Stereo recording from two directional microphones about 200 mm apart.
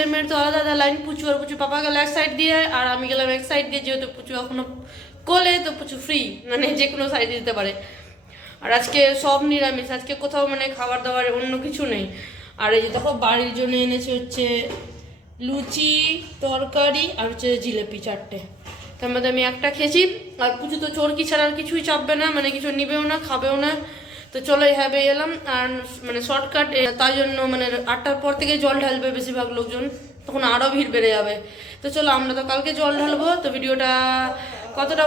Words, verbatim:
মেয়ের তো আলাদা আলাদা লাইন। পুচু আর পুচু পাপা গেল এক সাইড দিয়ে আর আমি গেলাম এক সাইড দিয়ে, যেহেতু পুচু এখনো কোলে তো পুচু ফ্রি, মানে যে কোনো সাইডে যেতে পারে। আর আজকে সব নিরামিষ, আজকে কোথাও মানে খাবার দাবার অন্য কিছু নেই। আর এই যে দেখো বাড়ির জন্য এনেছে হচ্ছে লুচি, তরকারি আর হচ্ছে জিলেপি চারটে। তার মধ্যে আমি একটা খেয়েছি। আর পুচু তো চরকি ছাড়া আর কিছুই চাপবে না, মানে কিছু নিবেও না খাবেও না। তো চলো এইভাবে এলাম। আর মানে শর্টকাট, তাই জন্য মানে আটটার পর থেকে জল ঢালবে বেশিরভাগ লোকজন, তখন আরও ভিড় বেড়ে যাবে। তো চলো আমরা তো কালকে জল ঢালবো। তো ভিডিওটা কতটা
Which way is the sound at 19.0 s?
Centre (ahead or behind).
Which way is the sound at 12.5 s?
5° right (ahead or behind).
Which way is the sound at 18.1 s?
30° right (ahead or behind).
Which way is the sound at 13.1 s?
25° right (ahead or behind).